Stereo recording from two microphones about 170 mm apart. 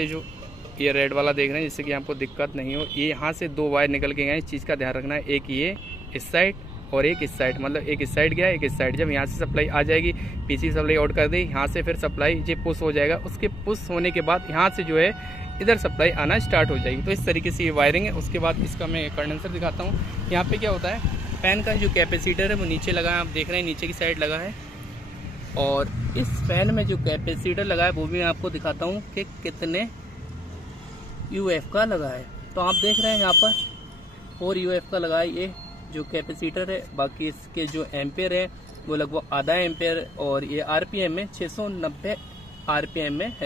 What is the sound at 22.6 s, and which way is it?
Speech, 5° right (ahead or behind).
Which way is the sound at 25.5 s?
10° left (ahead or behind).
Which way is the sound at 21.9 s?
20° left (ahead or behind).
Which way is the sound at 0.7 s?
Centre (ahead or behind).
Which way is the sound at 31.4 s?
15° left (ahead or behind).